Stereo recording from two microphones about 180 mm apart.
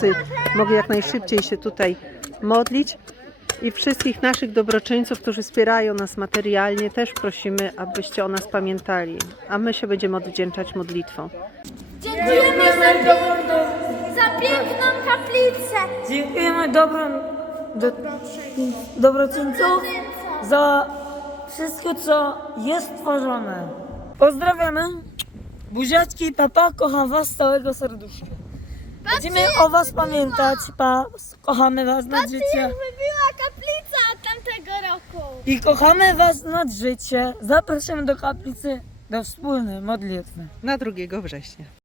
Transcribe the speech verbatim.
mogli jak najszybciej się tutaj modlić. I wszystkich naszych dobroczyńców, którzy wspierają nas materialnie, też prosimy, abyście o nas pamiętali. A my się będziemy odwdzięczać modlitwą. Dziękujemy za, za piękną kaplicę. Dziękujemy dobrym do, dobroczyńców za wszystko, co jest stworzone. Pozdrawiamy. Buziaczki, papa, kocham was z całego serduszka. Będziemy o was pamiętać, pa, kochamy was nad życie. Patrzcie, jak wybiła kaplica od tamtego roku. I kochamy was nad życie. Zapraszamy do kaplicy do wspólnej modlitwy. Na drugiego września.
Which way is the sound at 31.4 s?
30° left (ahead or behind).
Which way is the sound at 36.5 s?
15° left (ahead or behind).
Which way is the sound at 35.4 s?
45° left (ahead or behind).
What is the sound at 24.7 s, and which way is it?
Speech, 15° left (ahead or behind).